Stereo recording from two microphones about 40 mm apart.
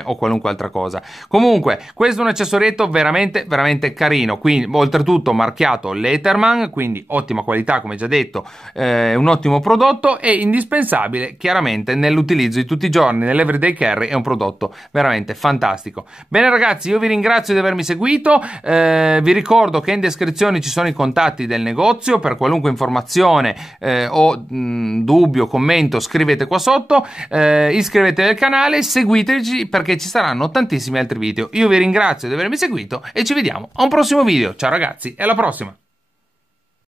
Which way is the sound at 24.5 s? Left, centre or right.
Centre.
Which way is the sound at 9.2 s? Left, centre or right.
Centre.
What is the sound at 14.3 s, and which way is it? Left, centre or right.
Speech, centre.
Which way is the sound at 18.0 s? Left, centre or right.
Right.